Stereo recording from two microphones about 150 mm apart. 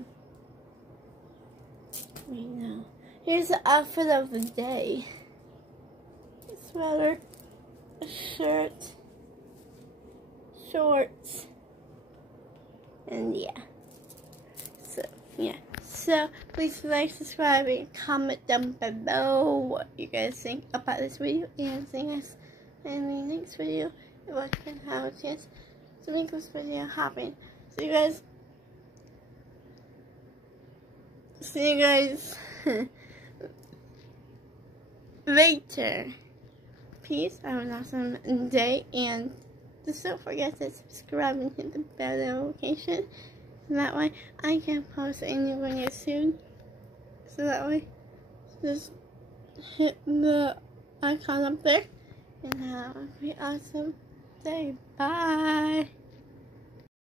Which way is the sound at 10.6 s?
55° right (ahead or behind).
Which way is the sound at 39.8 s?
20° right (ahead or behind).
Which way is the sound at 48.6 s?
30° right (ahead or behind).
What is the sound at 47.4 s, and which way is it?
A woman's voice, 20° right (ahead or behind).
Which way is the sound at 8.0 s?
35° right (ahead or behind).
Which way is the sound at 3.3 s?
20° right (ahead or behind).